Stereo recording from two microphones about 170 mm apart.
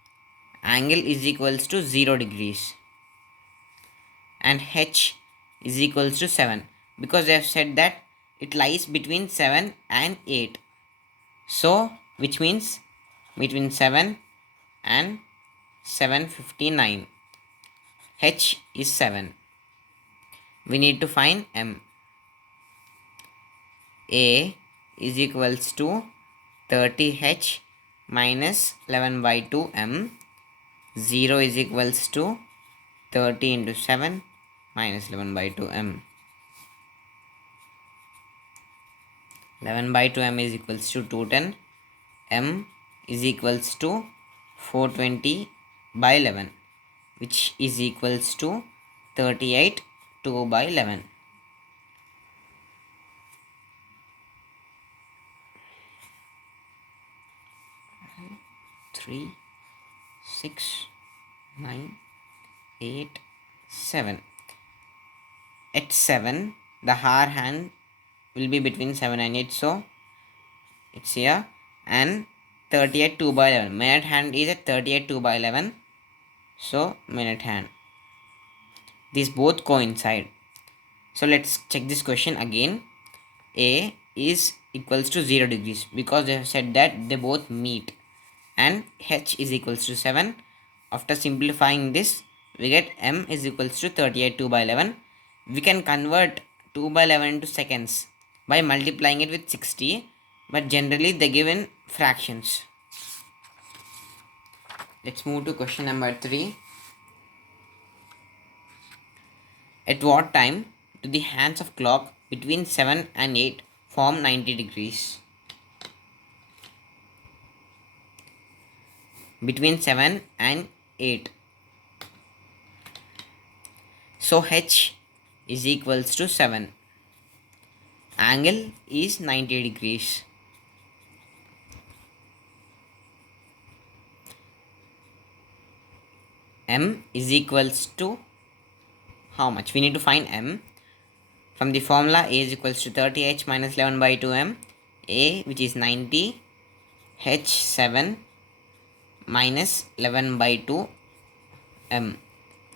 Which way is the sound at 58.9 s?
40° left (ahead or behind).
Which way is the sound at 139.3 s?
40° left (ahead or behind).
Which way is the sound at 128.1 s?
45° left (ahead or behind).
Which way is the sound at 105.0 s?
35° left (ahead or behind).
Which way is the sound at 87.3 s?
30° left (ahead or behind).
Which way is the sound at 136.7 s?
40° left (ahead or behind).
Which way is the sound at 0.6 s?
45° left (ahead or behind).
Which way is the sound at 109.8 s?
40° left (ahead or behind).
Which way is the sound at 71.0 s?
40° left (ahead or behind).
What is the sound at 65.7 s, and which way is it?
Speech, 45° left (ahead or behind).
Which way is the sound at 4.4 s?
45° left (ahead or behind).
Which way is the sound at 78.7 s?
40° left (ahead or behind).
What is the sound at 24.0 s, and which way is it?
Speech, 50° left (ahead or behind).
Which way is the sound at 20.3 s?
45° left (ahead or behind).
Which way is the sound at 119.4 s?
45° left (ahead or behind).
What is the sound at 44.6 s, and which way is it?
Speech, 40° left (ahead or behind).